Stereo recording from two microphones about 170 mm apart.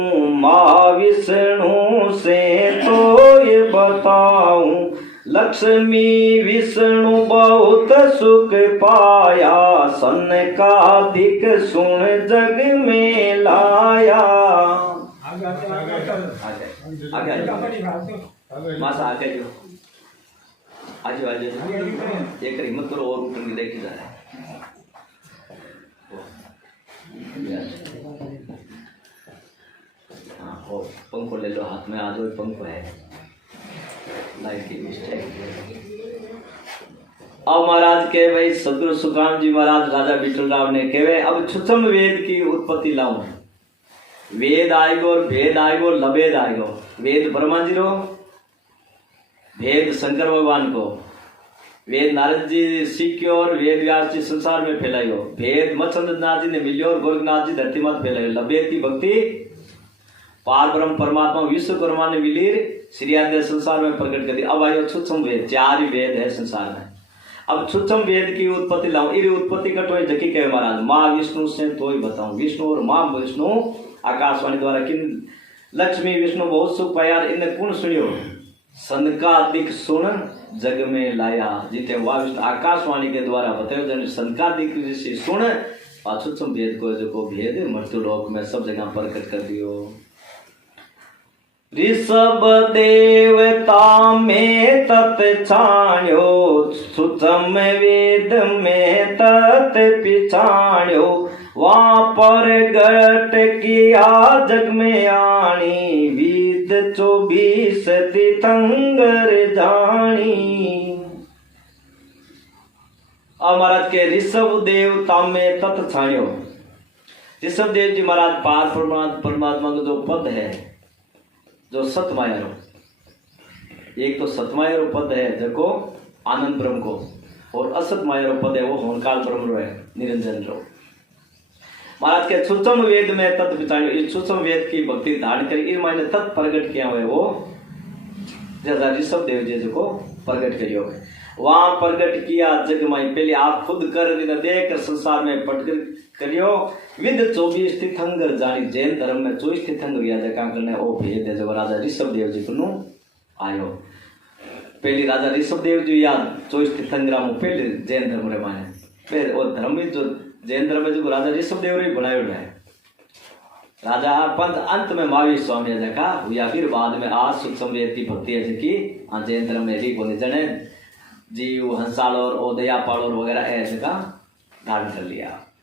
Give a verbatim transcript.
माँ विष्णु से तो ये बताऊं, लक्ष्मी विष्णु बहुत सुख पाया, सनकादिक सुन जग में लाया। आगे आगे आगे मासा आगे जो आजू आजू एक हिम्मत करो और ऊपर की देखी जाए। हाँ वो पंखो ले लो हाथ में, आज वो पंखो है लाइट की मिस्टेक। अब महाराज के भाई सदगुरु सुखराम जी महाराज राजा बिठल राव ने कहे अब छुचम वेद की उत्पत्ति लाऊं। वेद आएगो, भेद आएगो, लभेद आएगो। वेद ब्रह्मा जी रो, भेद शंकर भगवान को। वेद नारद जी सीख्यो और वेद व्यास जी संसार में फैलायो। भेद मच्छंद्रनाथ जी ने मिलियो और गोरखनाथ जी धरती मात फैलायो। लभेद की भक्ति पार ब्रह्म परमात्मा विश्वकर्मा ने मिली श्री आदि संसार में प्रकट कर दी। अब आयो सूक्ष्म वेद, चार ही वेद है संसार में। अब सूक्ष्म वेद की उत्पत्ति लाऊं। इरी उत्पत्ति कटोई जकी कहे महाराज, माँ विष्णु से तो ही बताऊं। विष्णु और माँ विष्णु आकाशवाणी द्वारा किन लक्ष्मी विष्णु बहुत सुख पाया, इन्हें कौन सुनियो? संकादिक सुन जग में लाया। जिते वह विष्णु आकाशवाणी के द्वारा बतायो जन संकादिक ऋषि सुन सूक्ष्म वेद को जो भेद मृत्यु लोक में सब जगह प्रकट कर दियो। ऋषभ देवता में तत् छाण्यो, सूक्ष्म वेद में तत् पिछाण्यो। वहाँ पर गट किया जग में आनी, विद चौबीस तीर्थंकर जानी। अब महाराज के ऋषभ देवता में तत् छाण्यो। ऋषभ देव जी महाराज पार परमात्मा का जो पद है, जो सतमाया, एक तो सतमाया पद है जको आनंद ब्रह्म को, और असतमाया पद है वो होनकाल ब्रह्म है निरंजन रो। महाराज के सूक्ष्म वेद में तत्व पिछाड़ियो। इस सूक्ष्म वेद की भक्ति धारण कर इन मायने तत् प्रकट किया हुआ वो जैसा ऋषभ देव जी को प्रकट करियो। वहां प्रकट किया जग माई, पहले आप खुद कर देख संसार में प्रकट करियो। विद चौबीस तीर्थंकर जानी, जैन धर्म में चौबीस तीर्थंकर या जगह करने वो भेद है जो राजा ऋषभ देव जी को आयो। पहले राजा ऋषभ देव जी या चौबीस तीर्थंकर पहले जैन धर्म रे माने फिर और धर्म जो जैन धर्म में जो राजा ऋषभ देव रे बनायो है। राजा पंथ अंत में महावीर स्वामी जगह या फिर बाद में आज सूक्ष्म वेद की भक्ति है जकी जैन धर्म में री को जने जीव हंसाल और दया पाल और वगैरह ऐसे का धारण कर लिया।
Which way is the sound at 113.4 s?
35° right (ahead or behind).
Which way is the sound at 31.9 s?
30° right (ahead or behind).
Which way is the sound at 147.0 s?
35° right (ahead or behind).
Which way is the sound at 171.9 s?
35° right (ahead or behind).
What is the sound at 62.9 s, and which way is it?
A man's voice, 35° right (ahead or behind).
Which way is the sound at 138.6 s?
35° right (ahead or behind).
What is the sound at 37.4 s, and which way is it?
A man's voice, 35° right (ahead or behind).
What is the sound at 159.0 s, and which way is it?
A man's voice, 35° right (ahead or behind).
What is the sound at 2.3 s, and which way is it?
Music, 35° right (ahead or behind).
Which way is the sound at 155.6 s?
35° right (ahead or behind).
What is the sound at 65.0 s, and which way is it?
A man's voice, 35° right (ahead or behind).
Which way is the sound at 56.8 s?
30° right (ahead or behind).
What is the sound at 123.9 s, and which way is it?
Speech, 35° right (ahead or behind).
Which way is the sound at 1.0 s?
35° right (ahead or behind).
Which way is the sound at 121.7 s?
30° right (ahead or behind).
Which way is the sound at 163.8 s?
35° right (ahead or behind).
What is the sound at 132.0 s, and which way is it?
A man's voice, 35° right (ahead or behind).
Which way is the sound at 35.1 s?
35° right (ahead or behind).